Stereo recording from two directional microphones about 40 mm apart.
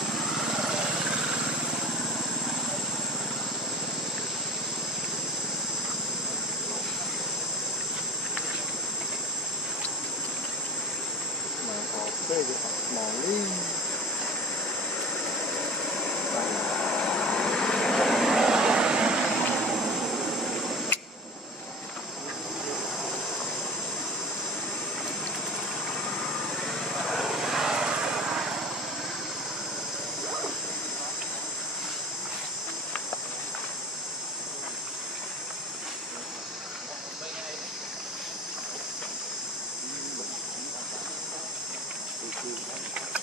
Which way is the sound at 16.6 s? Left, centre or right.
Left.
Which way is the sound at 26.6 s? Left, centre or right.
Centre.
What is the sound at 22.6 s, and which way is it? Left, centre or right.
Vehicle, centre.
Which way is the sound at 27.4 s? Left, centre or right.
Centre.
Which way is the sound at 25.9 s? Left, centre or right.
Left.